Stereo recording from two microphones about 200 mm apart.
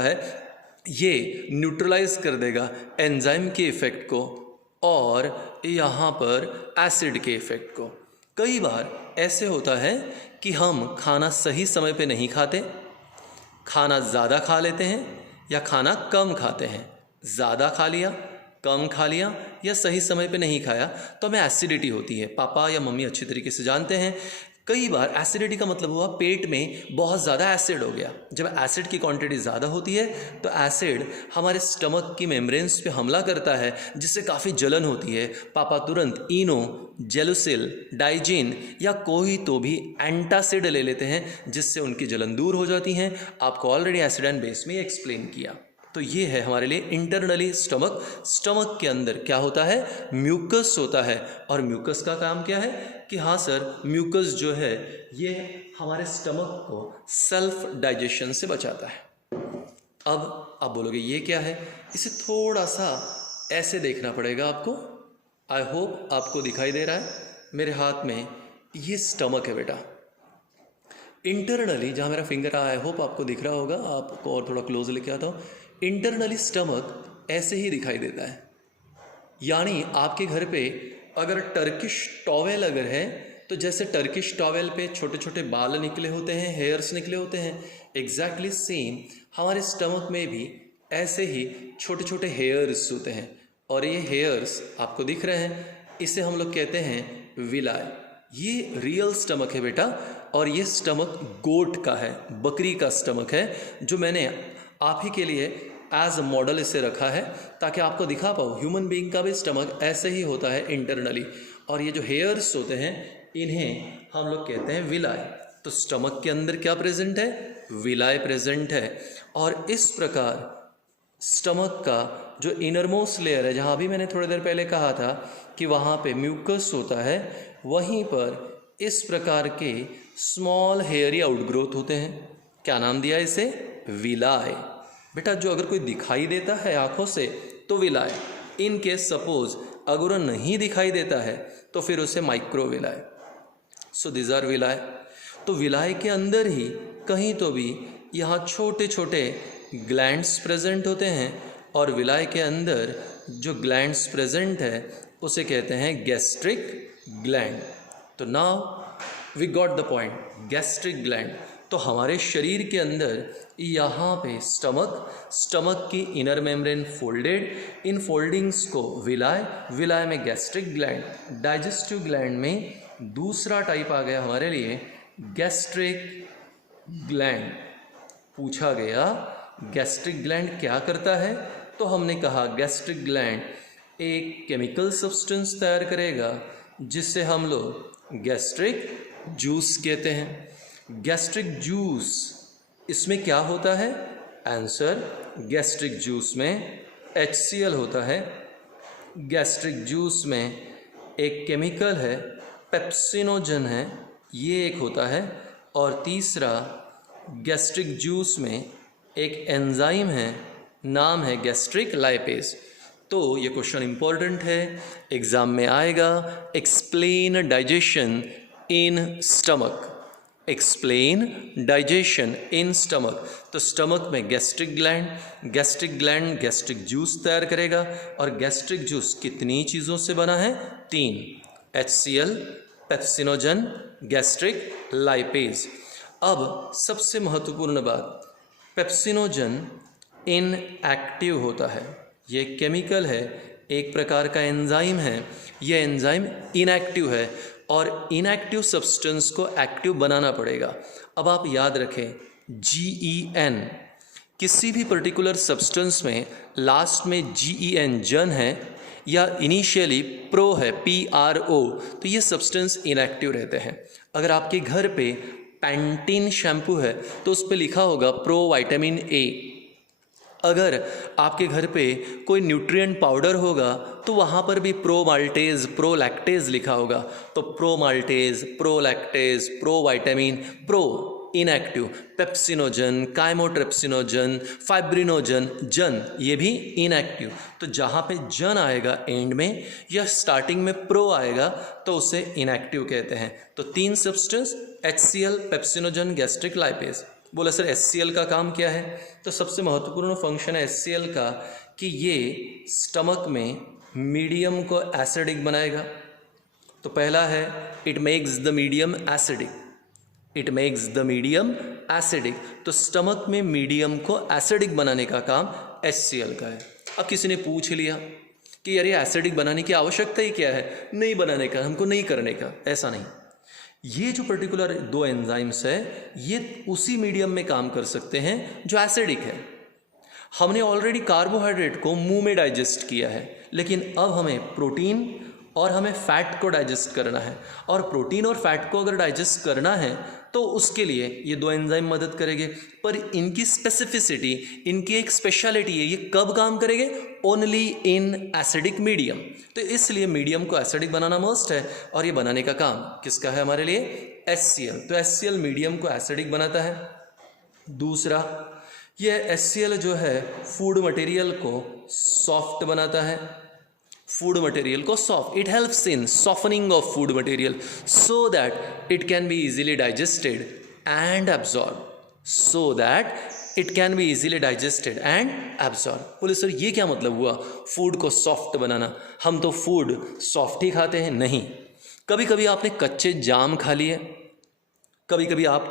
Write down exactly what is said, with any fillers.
है, ये न्यूट्रलाइज कर देगा एंजाइम के इफ़ेक्ट को और यहाँ पर एसिड के इफ़ेक्ट को। कई बार ऐसे होता है कि हम खाना सही समय पे नहीं खाते, खाना ज़्यादा खा लेते हैं या खाना कम खाते हैं। ज़्यादा खा लिया, कम खा लिया या सही समय पे नहीं खाया तो हमें एसिडिटी होती है। पापा या मम्मी अच्छी तरीके से जानते हैं। कई बार एसिडिटी का मतलब हुआ पेट में बहुत ज़्यादा एसिड हो गया। जब एसिड की क्वांटिटी ज़्यादा होती है तो एसिड हमारे स्टमक की मेम्ब्रेन्स पे हमला करता है, जिससे काफ़ी जलन होती है। पापा तुरंत इनो, जेलुसिल, डाइजीन या कोई तो भी एंटासिड ले लेते हैं, जिससे उनकी जलन दूर हो जाती है। आपको ऑलरेडी एसिड एंड बेस में एक्सप्लेन किया। तो ये है हमारे लिए इंटरनली स्टमक। स्टमक के अंदर क्या होता है, म्यूकस होता है। और म्यूकस का काम क्या है कि हाँ सर, म्यूकस जो है ये हमारे स्टमक को सेल्फ डाइजेशन से बचाता है। अब आप बोलोगे ये क्या है, इसे थोड़ा सा ऐसे देखना पड़ेगा आपको। आई होप आपको दिखाई दे रहा है मेरे हाथ में, ये स्टमक है बेटा। इंटरनली जहाँ मेरा फिंगर आई होप आपको दिख रहा होगा, आपको और थोड़ा क्लोज लेके आता हूँ। इंटरनली स्टमक ऐसे ही दिखाई देता है। यानी आपके घर पे अगर टर्किश टॉवेल अगर है तो जैसे टर्किश टॉवेल पे छोटे छोटे बाल निकले होते हैं, हेयर्स निकले होते हैं, एग्जैक्टली सेम हमारे स्टमक में भी ऐसे ही छोटे छोटे हेयर्स होते हैं। और ये हेयर्स आपको दिख रहे हैं, इसे हम लोग कहते हैं विलाई। ये रियल स्टमक है बेटा। और ये स्टमक गोट का है, बकरी का स्टमक है, जो मैंने आप ही के लिए एज अ मॉडल इसे रखा है ताकि आपको दिखा पाऊँ। ह्यूमन बीइंग का भी स्टमक ऐसे ही होता है इंटरनली। और ये जो हेयर्स होते हैं इन्हें हम लोग कहते हैं विलाई। तो स्टमक के अंदर क्या प्रेजेंट है, विलाई प्रेजेंट है। और इस प्रकार स्टमक का जो इनरमोस्ट लेयर है, जहाँ भी मैंने थोड़ी देर पहले कहा था कि वहाँ पे म्यूकस होता है, वहीं पर इस प्रकार के स्मॉल हेयरी आउटग्रोथ होते हैं। क्या नाम दिया इसे, विलाई। बेटा जो अगर कोई दिखाई देता है आँखों से तो विलाई, इन केस सपोज अगर नहीं दिखाई देता है तो फिर उसे microvilli. So this are villi. तो विलाई के अंदर ही कहीं तो भी यहाँ छोटे छोटे ग्लैंड्स प्रेजेंट होते हैं। और विलाई के अंदर जो ग्लैंड्स प्रेजेंट है उसे कहते हैं गैस्ट्रिक ग्लैंड। तो now we got the point, gastric gland. तो हमारे शरीर के अंदर यहाँ पे स्टमक, स्टमक की इनर मेम्ब्रेन फोल्डेड, इन फोल्डिंग्स को विलाई, विलाई में गैस्ट्रिक ग्लैंड, डाइजेस्टिव ग्लैंड में दूसरा टाइप आ गया हमारे लिए गैस्ट्रिक ग्लैंड। पूछा गया गैस्ट्रिक ग्लैंड क्या करता है, तो हमने कहा गैस्ट्रिक ग्लैंड एक केमिकल सब्सटेंस तैयार करेगा जिसे हम लोग गैस्ट्रिक जूस कहते हैं। गैस्ट्रिक जूस, इसमें क्या होता है, आंसर गैस्ट्रिक जूस में एच सी एल होता है। गैस्ट्रिक जूस में एक केमिकल है पेप्सिनोजन है, ये एक होता है। और तीसरा गैस्ट्रिक जूस में एक एंजाइम है, नाम है गैस्ट्रिक लाइपेज। तो ये क्वेश्चन इम्पोर्टेंट है, एग्ज़ाम में आएगा। Explain digestion in stomach, explain digestion in stomach. तो स्टमक में gastric gland, gastric gland gastric juice तैयार करेगा। और गैस्ट्रिक जूस कितनी चीज़ों से बना है? तीन, H C L, pepsinogen, gastric lipase. अब सबसे महत्वपूर्ण बात, पेप्सिनोजन इनएक्टिव होता है। ये केमिकल है, एक प्रकार का एंजाइम है। यह एंजाइम इनएक्टिव है और इनएक्टिव सब्सटेंस को एक्टिव बनाना पड़ेगा। अब आप याद रखें, जी ई एन, किसी भी पर्टिकुलर सब्सटेंस में लास्ट में जी ई एन जन है या इनिशियली प्रो है, पी आर ओ, तो ये सब्सटेंस इनएक्टिव रहते हैं। अगर आपके घर पे पैंटीन शैम्पू है तो उस पर लिखा होगा प्रो विटामिन ए। अगर आपके घर पे कोई न्यूट्रिएंट पाउडर होगा तो वहाँ पर भी प्रो माल्टेज, प्रो लैक्टेज लिखा होगा। तो pro maltase, pro lactase, pro vitamin, pro inactive, pepsinogen, काइमोट्रेप्सिनोजन, fibrinogen, जन, ये भी इनएक्टिव। तो जहाँ पे जन आएगा एंड में या स्टार्टिंग में प्रो आएगा तो उसे इनएक्टिव कहते हैं। तो तीन substance, H C L, pepsinogen, gastric lipase. बोला सर एच सी एल का काम क्या है? तो सबसे महत्वपूर्ण फंक्शन है एच सी एल का कि ये स्टमक में मीडियम को एसिडिक बनाएगा। तो पहला है it makes the medium acidic, it makes the medium acidic. तो स्टमक में मीडियम को एसिडिक बनाने का काम एच सी एल का है। अब किसी ने पूछ लिया कि यार ये एसिडिक बनाने की आवश्यकता ही क्या है? नहीं बनाने का, हमको नहीं करने का। ऐसा नहीं, ये जो पर्टिकुलर दो एंजाइम्स है ये उसी मीडियम में काम कर सकते हैं जो एसिडिक है। हमने ऑलरेडी कार्बोहाइड्रेट को मुंह में डाइजेस्ट किया है, लेकिन अब हमें प्रोटीन और हमें फैट को डाइजेस्ट करना है। और प्रोटीन और फैट को अगर डाइजेस्ट करना है तो उसके लिए ये दो एंजाइम मदद करेंगे। पर इनकी स्पेसिफिसिटी, इनकी एक स्पेशलिटी है, ये कब काम करेंगे? Only in acidic medium. तो इसलिए मीडियम को एसिडिक बनाना मस्ट है और ये बनाने का काम किसका है हमारे लिए? H C L. तो एच सी एल मीडियम को एसिडिक बनाता है। दूसरा, ये एच सी एल जो है फूड मटेरियल को सॉफ्ट बनाता है, फूड मटेरियल को soft, it helps in softening of food material so that it can be easily digested and absorb, so that it can be easily digested and absorb. बोले sir ये क्या मतलब हुआ food को soft बनाना? हम तो food soft ही खाते हैं। नहीं, कभी कभी आपने कच्चे जाम खा लिए, कभी कभी आप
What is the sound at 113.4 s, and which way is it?
A man's voice, 55° left (ahead or behind).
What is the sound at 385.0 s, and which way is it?
Speech, 60° left (ahead or behind).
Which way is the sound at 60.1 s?
50° left (ahead or behind).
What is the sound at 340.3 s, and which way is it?
A man's voice, 60° left (ahead or behind).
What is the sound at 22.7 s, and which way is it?
A man's voice, 60° left (ahead or behind).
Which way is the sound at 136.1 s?
45° left (ahead or behind).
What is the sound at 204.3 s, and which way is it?
Speech, 55° left (ahead or behind).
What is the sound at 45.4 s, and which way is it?
A man's voice, 60° left (ahead or behind).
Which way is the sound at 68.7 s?
50° left (ahead or behind).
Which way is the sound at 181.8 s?
50° left (ahead or behind).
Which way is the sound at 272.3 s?
55° left (ahead or behind).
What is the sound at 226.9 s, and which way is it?
A man's voice, 60° left (ahead or behind).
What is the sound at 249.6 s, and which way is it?
A man's voice, 60° left (ahead or behind).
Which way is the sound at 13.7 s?
55° left (ahead or behind).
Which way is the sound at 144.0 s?
50° left (ahead or behind).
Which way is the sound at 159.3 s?
55° left (ahead or behind).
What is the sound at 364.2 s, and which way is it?
A man's voice, 55° left (ahead or behind).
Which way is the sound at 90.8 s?
50° left (ahead or behind).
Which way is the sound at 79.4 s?
45° left (ahead or behind).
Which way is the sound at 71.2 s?
45° left (ahead or behind).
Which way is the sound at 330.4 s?
55° left (ahead or behind).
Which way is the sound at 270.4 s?
55° left (ahead or behind).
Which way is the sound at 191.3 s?
55° left (ahead or behind).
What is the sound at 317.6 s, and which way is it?
A man's voice, 55° left (ahead or behind).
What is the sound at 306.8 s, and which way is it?
A man's voice, 50° left (ahead or behind).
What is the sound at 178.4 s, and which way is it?
Speech, 50° left (ahead or behind).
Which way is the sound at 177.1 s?
55° left (ahead or behind).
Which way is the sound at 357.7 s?
50° left (ahead or behind).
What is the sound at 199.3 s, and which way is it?
A man's voice, 55° left (ahead or behind).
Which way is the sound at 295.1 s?
55° left (ahead or behind).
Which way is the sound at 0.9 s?
50° left (ahead or behind).